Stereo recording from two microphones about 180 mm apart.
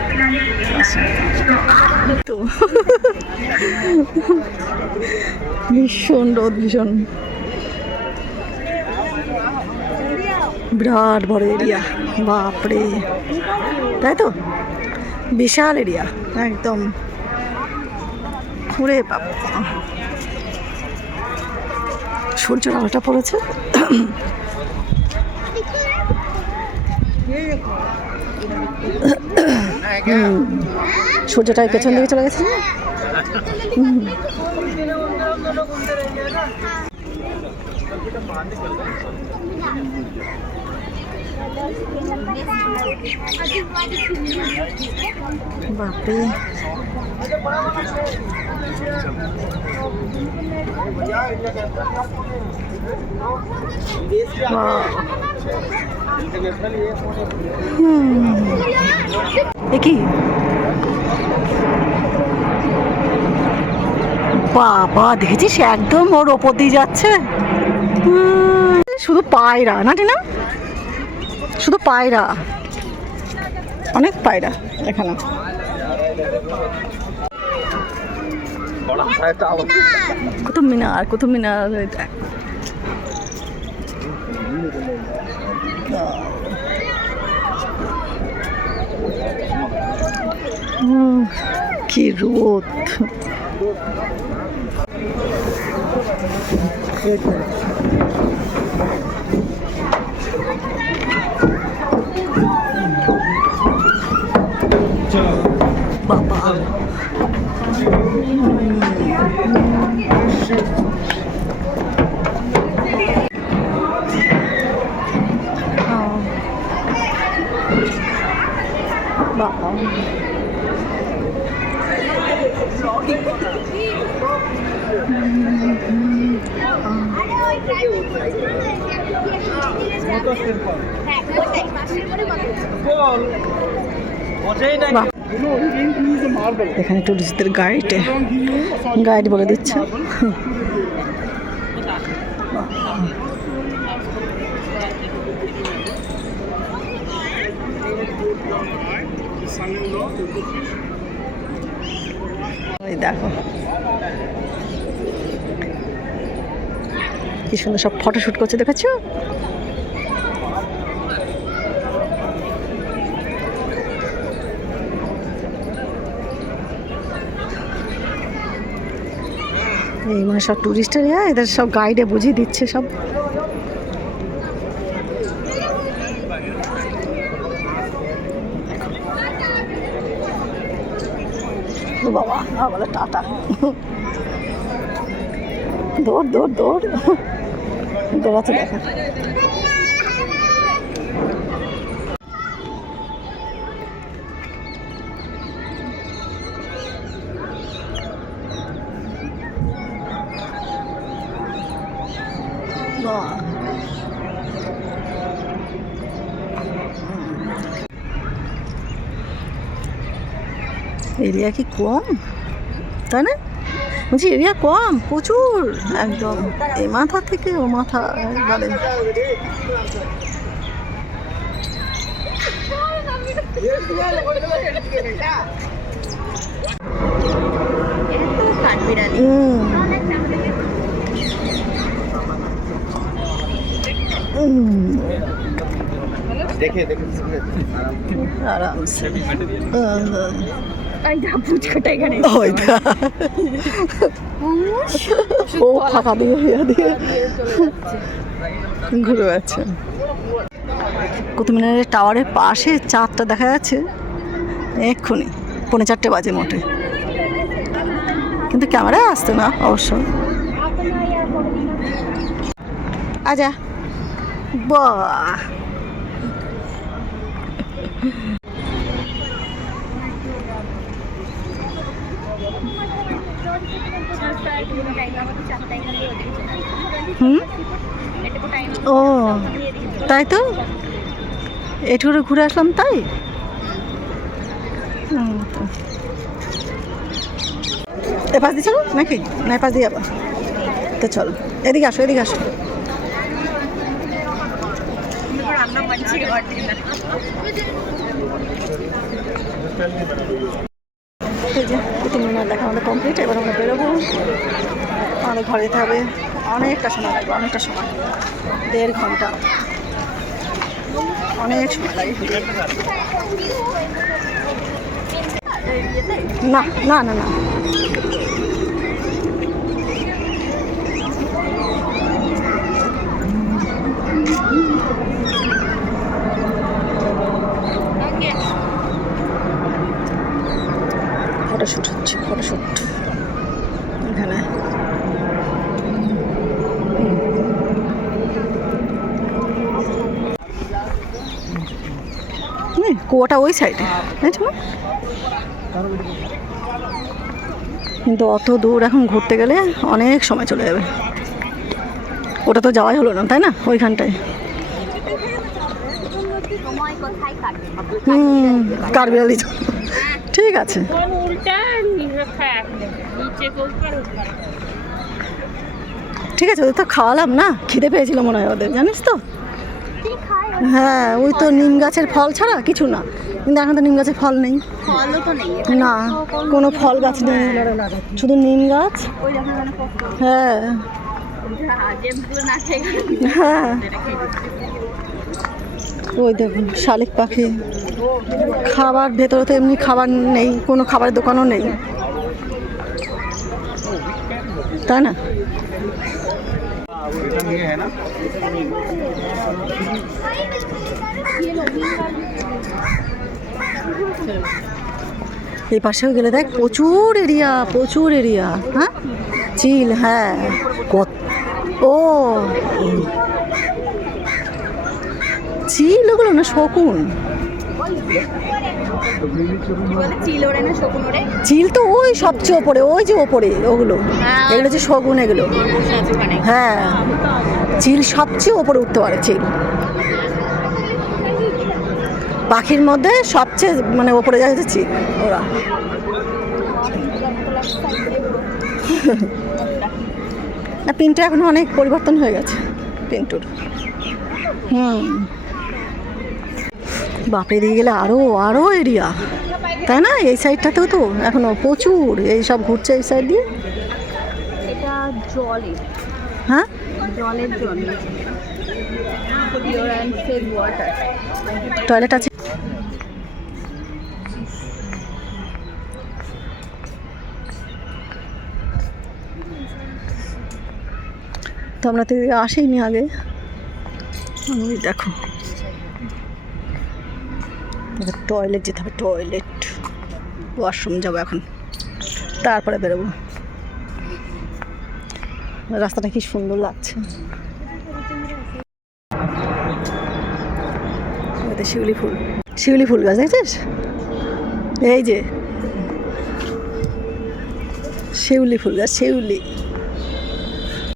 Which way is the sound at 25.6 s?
45° right (ahead or behind).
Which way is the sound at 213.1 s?
10° right (ahead or behind).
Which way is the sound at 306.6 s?
10° right (ahead or behind).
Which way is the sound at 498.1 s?
25° right (ahead or behind).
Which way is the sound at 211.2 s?
Centre (ahead or behind).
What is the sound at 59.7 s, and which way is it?
Speech, 5° left (ahead or behind).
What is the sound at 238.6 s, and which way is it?
Speech, 25° right (ahead or behind).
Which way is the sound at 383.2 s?
10° right (ahead or behind).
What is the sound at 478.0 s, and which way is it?
Speech, 10° right (ahead or behind).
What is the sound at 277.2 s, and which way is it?
Speech, 5° right (ahead or behind).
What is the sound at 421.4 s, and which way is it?
Speech, 5° right (ahead or behind).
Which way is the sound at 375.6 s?
15° right (ahead or behind).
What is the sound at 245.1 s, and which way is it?
Speech, 10° right (ahead or behind).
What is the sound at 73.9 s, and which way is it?
Speech, 5° right (ahead or behind).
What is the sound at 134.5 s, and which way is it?
Speech, 90° right.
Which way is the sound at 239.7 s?
45° right (ahead or behind).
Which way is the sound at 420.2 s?
90° right.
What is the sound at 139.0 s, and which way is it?
Speech, 25° right (ahead or behind).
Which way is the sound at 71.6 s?
30° right (ahead or behind).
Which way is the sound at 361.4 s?
75° right (ahead or behind).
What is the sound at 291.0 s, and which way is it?
Speech, 20° right (ahead or behind).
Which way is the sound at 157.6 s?
10° right (ahead or behind).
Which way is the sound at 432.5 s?
10° right (ahead or behind).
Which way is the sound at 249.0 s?
20° right (ahead or behind).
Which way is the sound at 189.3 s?
75° right (ahead or behind).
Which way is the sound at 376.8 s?
35° right (ahead or behind).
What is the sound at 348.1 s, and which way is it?
Speech, 30° right (ahead or behind).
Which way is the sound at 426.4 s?
15° right (ahead or behind).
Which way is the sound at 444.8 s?
30° right (ahead or behind).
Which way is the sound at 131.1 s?
90° right.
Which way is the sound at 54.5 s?
5° right (ahead or behind).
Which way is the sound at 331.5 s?
25° right (ahead or behind).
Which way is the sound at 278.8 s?
Centre (ahead or behind).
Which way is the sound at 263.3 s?
Centre (ahead or behind).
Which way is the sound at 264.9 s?
20° left (ahead or behind).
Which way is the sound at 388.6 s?
35° right (ahead or behind).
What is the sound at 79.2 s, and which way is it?
Speech, 85° right.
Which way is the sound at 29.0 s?
20° right (ahead or behind).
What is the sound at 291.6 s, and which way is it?
Speech, 10° right (ahead or behind).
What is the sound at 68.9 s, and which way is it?
Speech, 5° right (ahead or behind).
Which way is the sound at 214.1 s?
25° right (ahead or behind).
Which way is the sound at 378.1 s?
40° right (ahead or behind).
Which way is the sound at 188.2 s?
15° right (ahead or behind).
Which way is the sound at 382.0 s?
90° right.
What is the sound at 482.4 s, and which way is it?
Speech, 10° right (ahead or behind).